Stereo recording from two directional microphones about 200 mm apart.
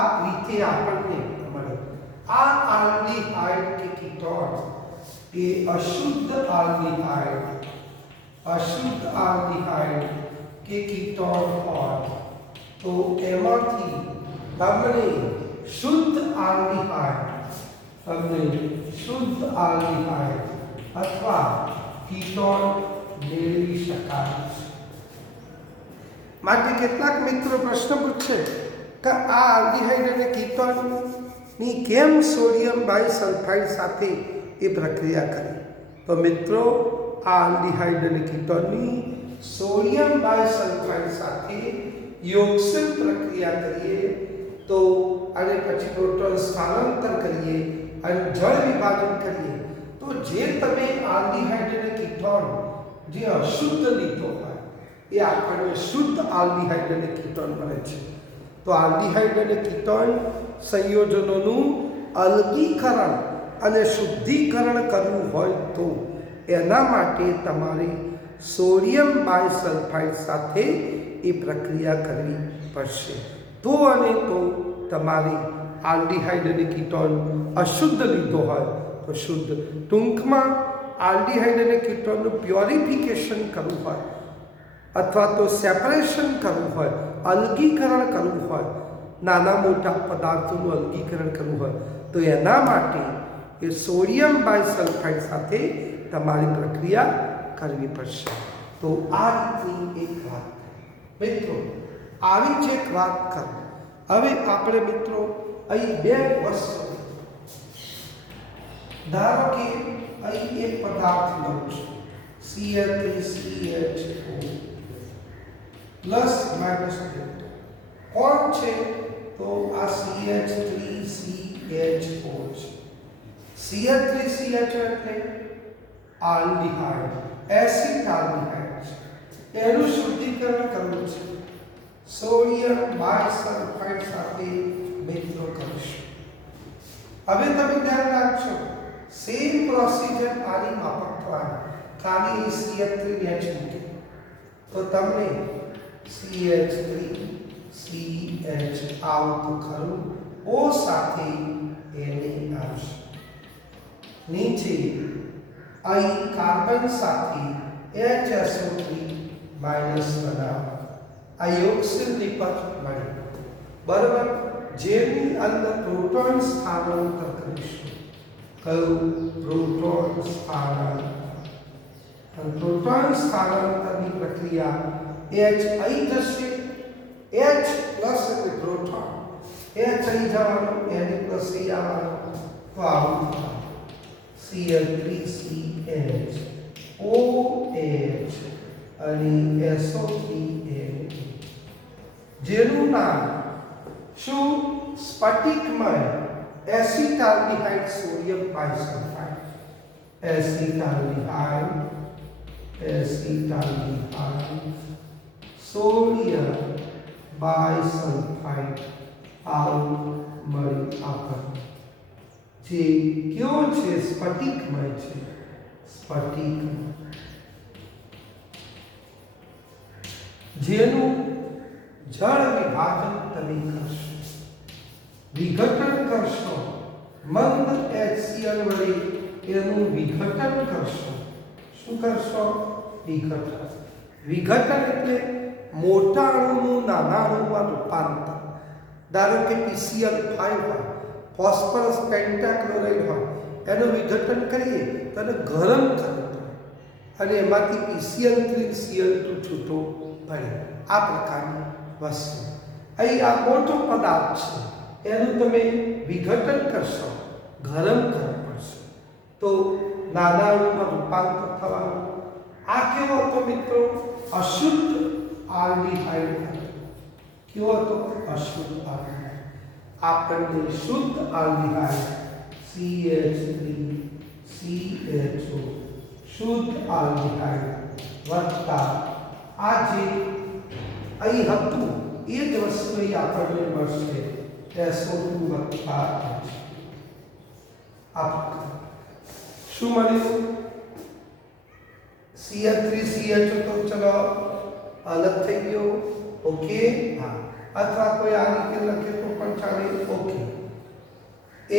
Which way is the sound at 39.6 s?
20° right (ahead or behind).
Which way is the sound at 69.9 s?
10° right (ahead or behind).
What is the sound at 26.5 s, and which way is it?
A man's voice, 15° right (ahead or behind).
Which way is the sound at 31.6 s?
15° right (ahead or behind).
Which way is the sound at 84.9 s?
10° right (ahead or behind).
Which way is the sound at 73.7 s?
10° right (ahead or behind).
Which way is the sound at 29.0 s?
20° right (ahead or behind).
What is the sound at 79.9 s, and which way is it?
A man's voice, 5° right (ahead or behind).